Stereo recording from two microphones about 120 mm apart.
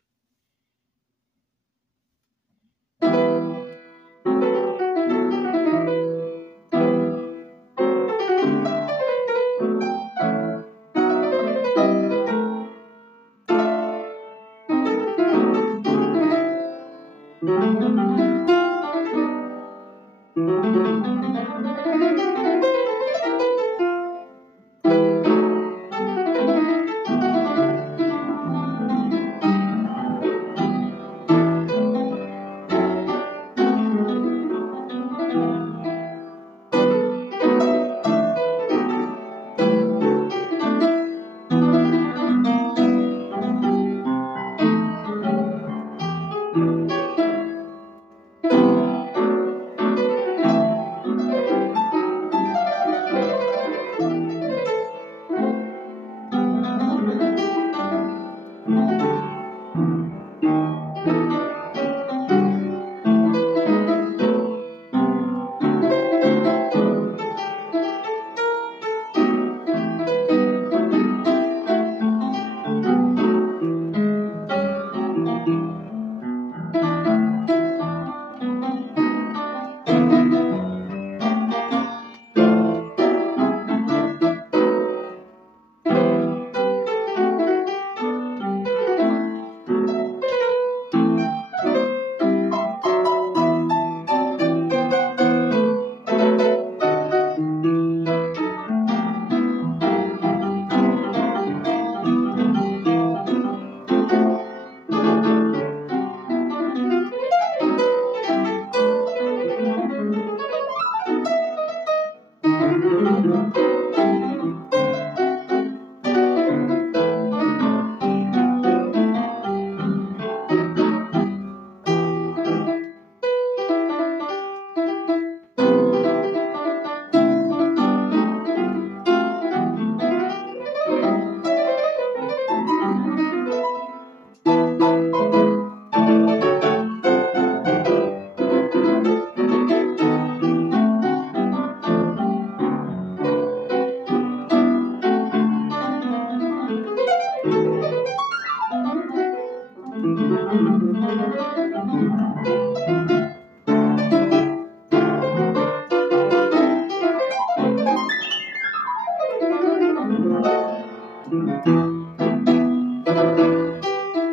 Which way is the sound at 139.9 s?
25° left (ahead or behind).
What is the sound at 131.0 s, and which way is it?
Music, 20° left (ahead or behind).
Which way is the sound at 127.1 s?
15° left (ahead or behind).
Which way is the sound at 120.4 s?
20° left (ahead or behind).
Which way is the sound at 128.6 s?
15° left (ahead or behind).